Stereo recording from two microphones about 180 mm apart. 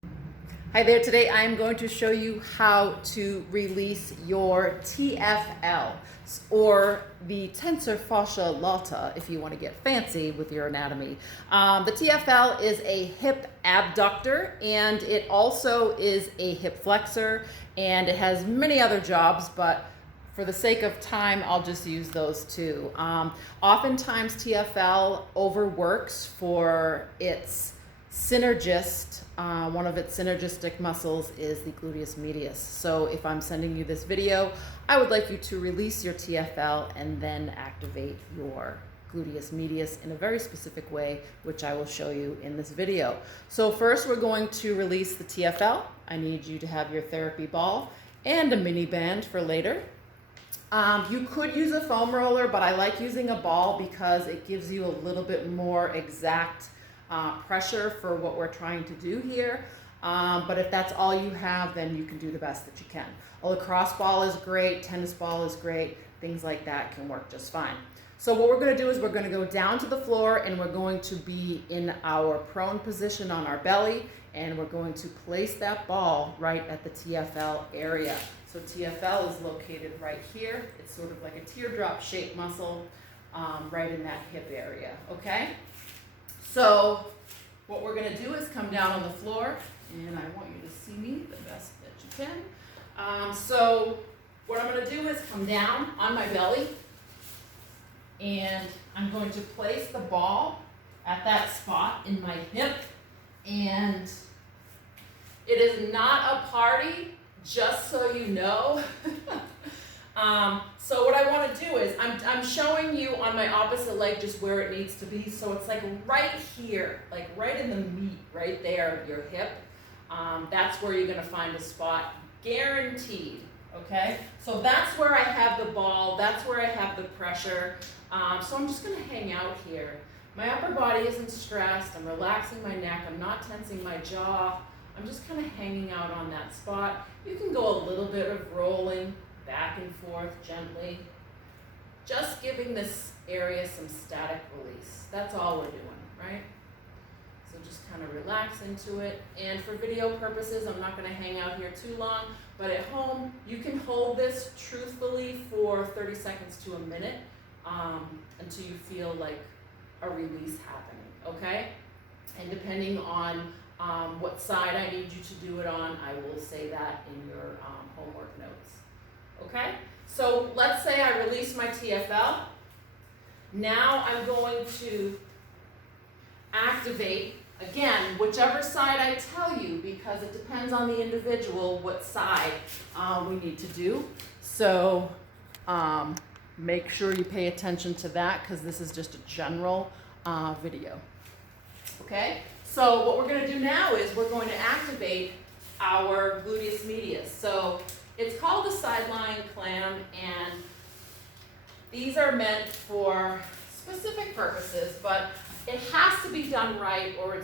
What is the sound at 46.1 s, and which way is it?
Speech, 20° left (ahead or behind).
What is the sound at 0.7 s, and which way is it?
A woman's voice, 15° left (ahead or behind).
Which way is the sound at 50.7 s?
20° left (ahead or behind).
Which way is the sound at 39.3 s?
20° left (ahead or behind).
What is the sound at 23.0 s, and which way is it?
Speech, 20° left (ahead or behind).